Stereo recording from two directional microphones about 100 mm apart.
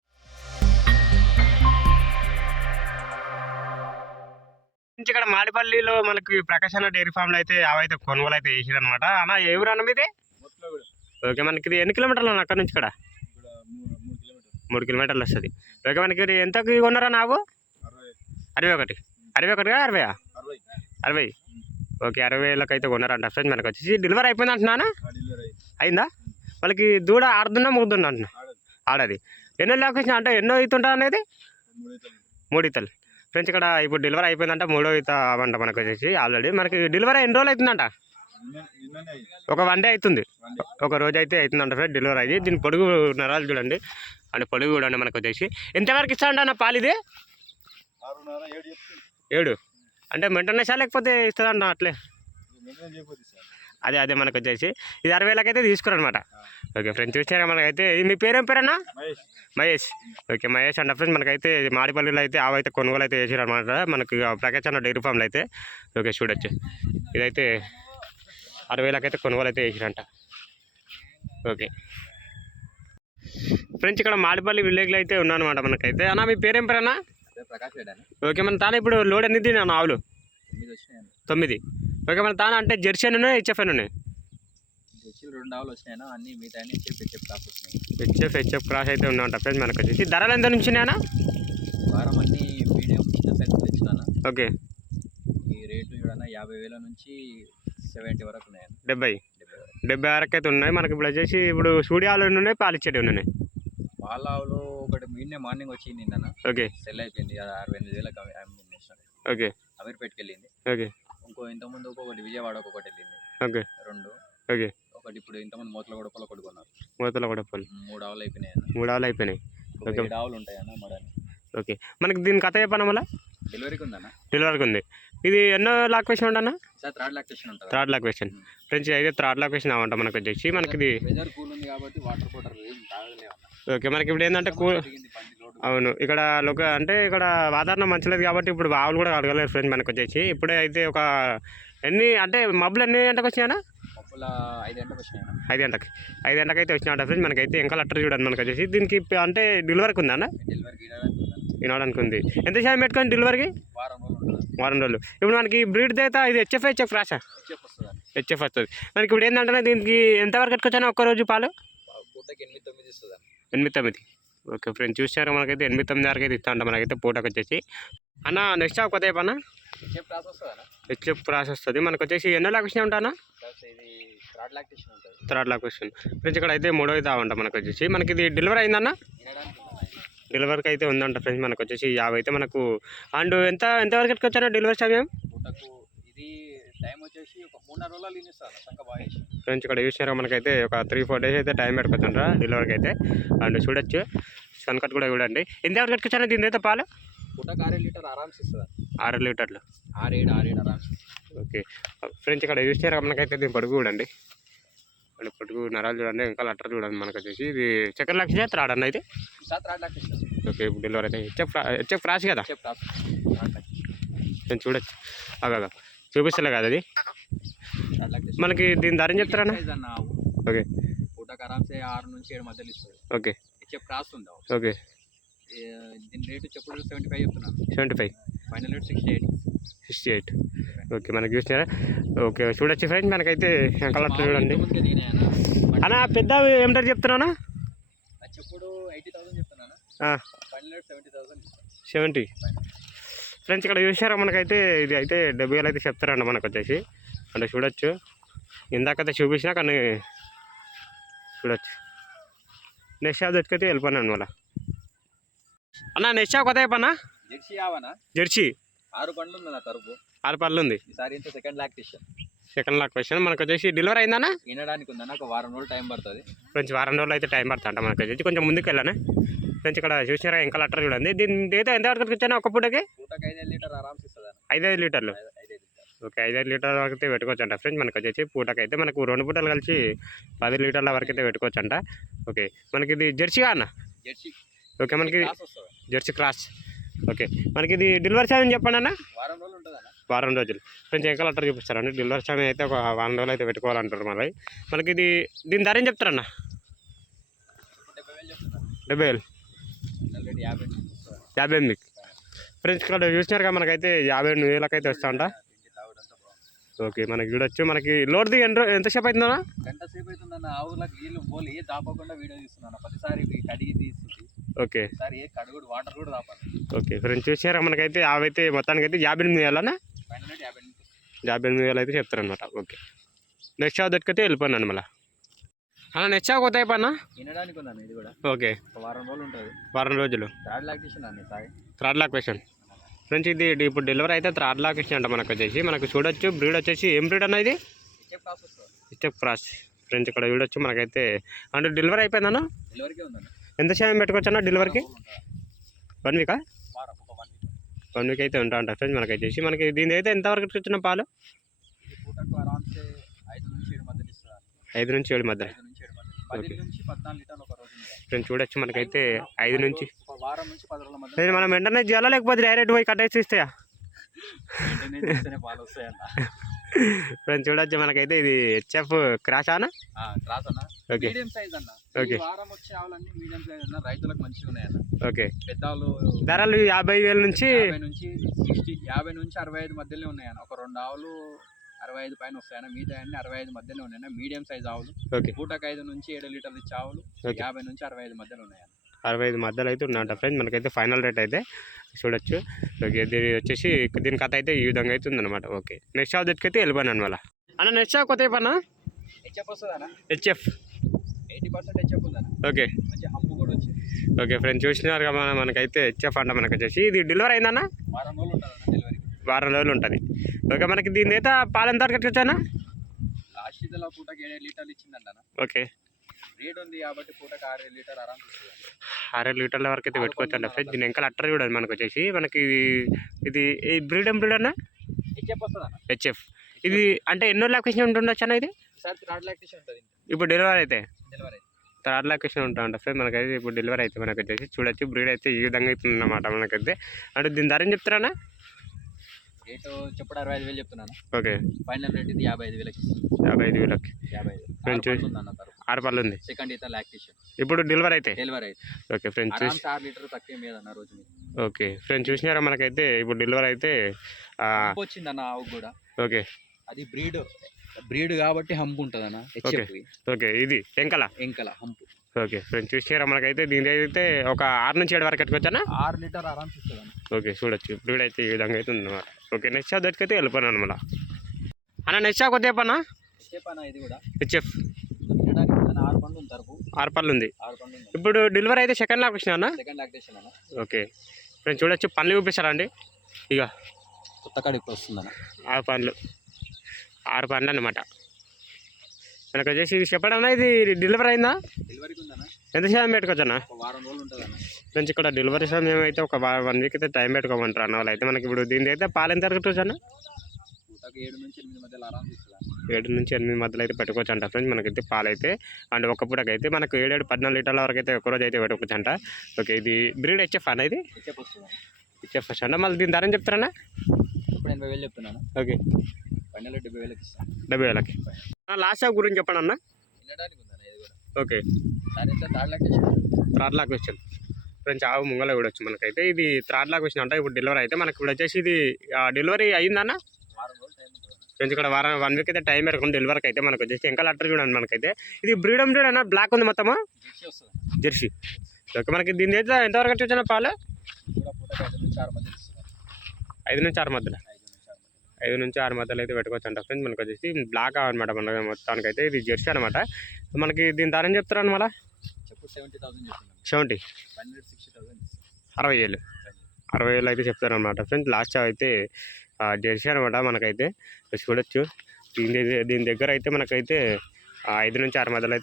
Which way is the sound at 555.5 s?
35° left (ahead or behind).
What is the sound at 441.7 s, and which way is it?
Speech, 5° left (ahead or behind).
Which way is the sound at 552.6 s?
50° left (ahead or behind).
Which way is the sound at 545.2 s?
15° left (ahead or behind).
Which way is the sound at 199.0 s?
5° left (ahead or behind).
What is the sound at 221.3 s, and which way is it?
Speech, 10° left (ahead or behind).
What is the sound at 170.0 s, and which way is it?
Speech, 30° left (ahead or behind).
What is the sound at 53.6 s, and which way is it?
A man's voice, 40° left (ahead or behind).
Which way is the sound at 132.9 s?
10° right (ahead or behind).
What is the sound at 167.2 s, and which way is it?
Speech, 10° left (ahead or behind).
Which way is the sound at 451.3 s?
45° left (ahead or behind).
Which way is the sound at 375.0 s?
25° left (ahead or behind).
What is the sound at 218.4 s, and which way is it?
Speech, 10° left (ahead or behind).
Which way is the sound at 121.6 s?
20° left (ahead or behind).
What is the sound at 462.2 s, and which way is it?
Speech, 20° left (ahead or behind).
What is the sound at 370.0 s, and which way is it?
Speech, 5° right (ahead or behind).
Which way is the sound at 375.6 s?
5° left (ahead or behind).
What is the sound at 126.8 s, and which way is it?
A man's voice, 5° right (ahead or behind).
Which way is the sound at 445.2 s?
Centre (ahead or behind).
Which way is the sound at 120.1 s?
5° left (ahead or behind).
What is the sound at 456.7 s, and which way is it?
Speech, 75° left (ahead or behind).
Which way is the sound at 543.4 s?
15° left (ahead or behind).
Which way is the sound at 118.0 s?
10° left (ahead or behind).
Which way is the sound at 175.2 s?
5° right (ahead or behind).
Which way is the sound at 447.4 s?
30° left (ahead or behind).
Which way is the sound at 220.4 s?
35° left (ahead or behind).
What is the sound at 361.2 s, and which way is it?
Speech, 20° left (ahead or behind).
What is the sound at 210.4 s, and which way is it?
Speech, 10° left (ahead or behind).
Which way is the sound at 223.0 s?
35° left (ahead or behind).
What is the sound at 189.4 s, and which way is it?
Speech, 15° left (ahead or behind).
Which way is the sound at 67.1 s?
10° right (ahead or behind).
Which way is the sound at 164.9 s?
10° left (ahead or behind).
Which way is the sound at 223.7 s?
10° left (ahead or behind).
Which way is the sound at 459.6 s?
30° left (ahead or behind).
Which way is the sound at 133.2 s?
Centre (ahead or behind).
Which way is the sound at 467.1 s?
40° left (ahead or behind).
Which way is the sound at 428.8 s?
25° right (ahead or behind).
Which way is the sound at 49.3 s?
5° left (ahead or behind).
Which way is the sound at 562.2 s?
15° left (ahead or behind).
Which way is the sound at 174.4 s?
40° left (ahead or behind).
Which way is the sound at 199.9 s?
20° right (ahead or behind).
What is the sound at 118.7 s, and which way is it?
Speech, 30° left (ahead or behind).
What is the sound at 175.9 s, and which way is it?
Speech, 15° right (ahead or behind).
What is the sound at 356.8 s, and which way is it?
Speech, centre (ahead or behind).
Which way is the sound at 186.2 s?
5° right (ahead or behind).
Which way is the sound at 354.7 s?
15° left (ahead or behind).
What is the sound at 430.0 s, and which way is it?
Speech, 20° left (ahead or behind).